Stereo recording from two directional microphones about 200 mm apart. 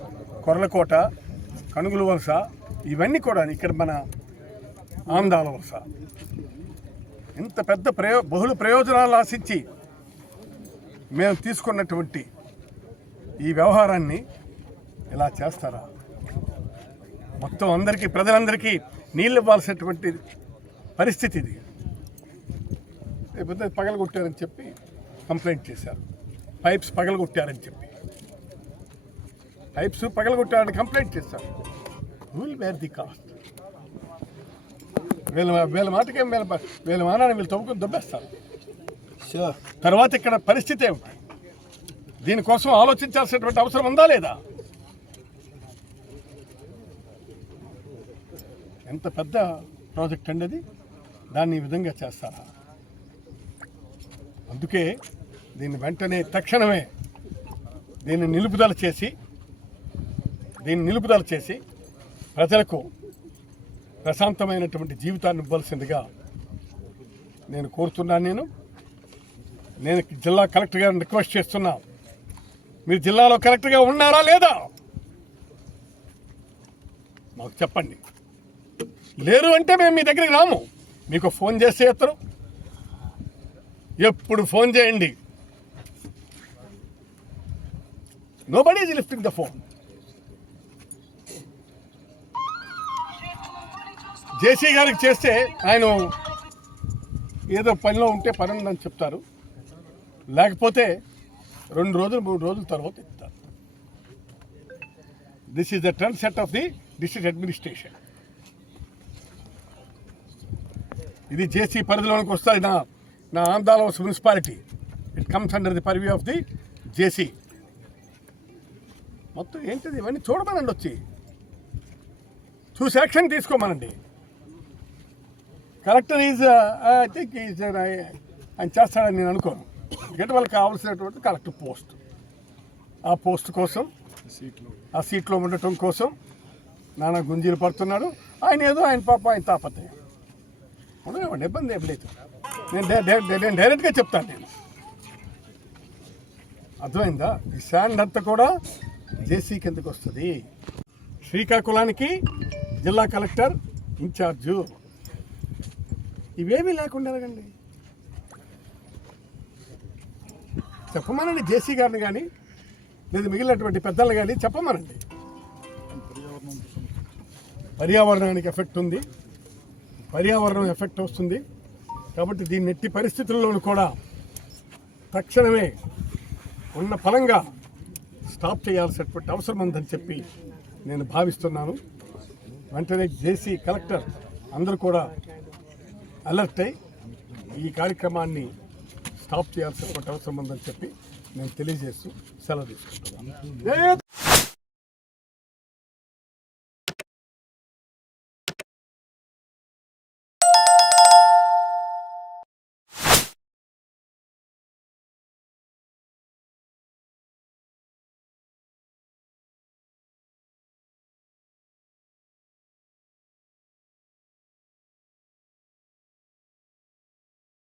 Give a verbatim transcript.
కొర్లకోట, కనుగుల వలస, ఇవన్నీ కూడా ఇక్కడ మన ఆందాల వలస. ఇంత పెద్ద ప్రయో బహుళ ప్రయోజనాలు ఆశించి మేము తీసుకున్నటువంటి ఈ వ్యవహారాన్ని ఇలా చేస్తారా? మొత్తం అందరికీ, ప్రజలందరికీ నీళ్ళు ఇవ్వాల్సినటువంటి పరిస్థితి ఇది. లేకపోతే పగలగొట్టారని చెప్పి కంప్లైంట్ చేశారు. పైప్స్ పగలగొట్టారని చెప్పి పైప్స్ పగలగొట్టారని కంప్లైంట్ చేశారు. Will wear the cost? వీళ్ళ వీళ్ళ మాటకేం వీళ్ళ వీళ్ళ మానాన్ని వీళ్ళు తవ్వుకుని దొబ్బేస్తారు. తర్వాత ఇక్కడ పరిస్థితి ఏమిటి? దీనికోసం ఆలోచించాల్సినటువంటి అవసరం ఉందా లేదా? ఎంత పెద్ద ప్రాజెక్ట్ అండి అది, దాన్ని ఈ విధంగా చేస్తారా? అందుకే దీన్ని వెంటనే తక్షణమే దీన్ని నిలుపుదల చేసి దీన్ని నిలుపుదల చేసి ప్రజలకు ప్రశాంతమైనటువంటి జీవితాన్ని ఇవ్వాల్సిందిగా నేను కోరుతున్నాను. నేను నేను జిల్లా కలెక్టర్ గారిని రిక్వెస్ట్ చేస్తున్నా, మీరు జిల్లాలో కలెక్టర్గా ఉన్నారా లేదా మాకు చెప్పండి. లేరు అంటే మేము మీ దగ్గరికి రాము. మీకు ఫోన్ చేస్తే ఎత్తరు. ఎప్పుడు ఫోన్ చేయండి. Nobody is lifting the phone. జేసీ గారికి చేస్తే ఆయన ఏదో పనిలో ఉంటే పని ఉందని చెప్తారు, లేకపోతే రెండు రోజులు మూడు రోజుల తర్వాత ఇస్తారు. This is the trend set of the district administration. ఇది జేసీ పరిధిలోనికి వస్తుంది. నా నా ఆంధ్రాలో municipality, it comes under the purview of the జేసీ. మొత్తం ఏంటిది? ఇవన్నీ చూడమనండి, వచ్చి చూసి action తీసుకోమనండి. Collector is I think is ఆయన చేస్తాడని నేను అనుకోను. ఎందుకంటే వాళ్ళకి కావాల్సినటువంటి కలెక్టర్ పోస్ట్, ఆ పోస్ట్ కోసం, ఆ సీట్లో ఉండటం కోసం నానా గుంజీలు పడుతున్నాడు. ఆయన ఏదో ఆయన పాప ఆయన తాపత్రయం ఉండనివ్వండి, ఇబ్బంది ఎప్పుడైతే నేను నేను డైరెక్ట్గా చెప్తాను. నేను అర్థమైందా? ఈ శాండ్ అంతా కూడా జేసీ కిందకి వస్తుంది. శ్రీకాకుళానికి జిల్లా కలెక్టర్ ఇన్ఛార్జు. ఇవేమీ లేకుండా ఎలాగండి? చెప్పమనండి జేసీ గారిని కానీ, లేదా మిగిలినటువంటి పెద్దలు కానీ చెప్పమనండి. పర్యావరణానికి ఎఫెక్ట్ ఉంది, పర్యావరణం ఎఫెక్ట్ వస్తుంది. కాబట్టి దీన్ని ఎట్టి పరిస్థితుల్లోనూ కూడా తక్షణమే ఉన్న ఫలంగా స్టాప్ చేయాల్సినటువంటి అవసరం ఉందని చెప్పి నేను భావిస్తున్నాను. వెంటనే జేసీ, కలెక్టర్ అందరూ కూడా అలర్ట్ అయి ఈ కార్యక్రమాన్ని స్టాప్ చేయాల్సినటువంటి అవసరం ఉందని చెప్పి నేను తెలియజేస్తూ సెలవు తీసుకుంటున్నాను.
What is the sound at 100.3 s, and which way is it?
A man's voice, 10° left (ahead or behind).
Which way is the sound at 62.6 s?
10° left (ahead or behind).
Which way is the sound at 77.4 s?
5° left (ahead or behind).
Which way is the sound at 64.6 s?
10° left (ahead or behind).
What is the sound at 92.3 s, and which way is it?
Music, 20° left (ahead or behind).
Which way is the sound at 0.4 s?
5° right (ahead or behind).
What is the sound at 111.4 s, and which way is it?
Speech, 40° left (ahead or behind).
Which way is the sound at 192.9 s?
30° left (ahead or behind).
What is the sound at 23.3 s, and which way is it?
Speech, centre (ahead or behind).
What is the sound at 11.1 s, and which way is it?
A man's voice, centre (ahead or behind).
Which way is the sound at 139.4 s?
15° left (ahead or behind).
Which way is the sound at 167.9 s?
20° left (ahead or behind).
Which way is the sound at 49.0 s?
5° left (ahead or behind).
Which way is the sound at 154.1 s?
5° left (ahead or behind).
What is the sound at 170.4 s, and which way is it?
Speech, 15° left (ahead or behind).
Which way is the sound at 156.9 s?
10° left (ahead or behind).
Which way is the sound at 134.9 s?
15° left (ahead or behind).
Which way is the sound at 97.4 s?
5° left (ahead or behind).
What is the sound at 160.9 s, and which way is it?
Speech, 20° left (ahead or behind).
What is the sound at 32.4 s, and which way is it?
Speech, 5° right (ahead or behind).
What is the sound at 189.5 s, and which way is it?
Speech, 15° left (ahead or behind).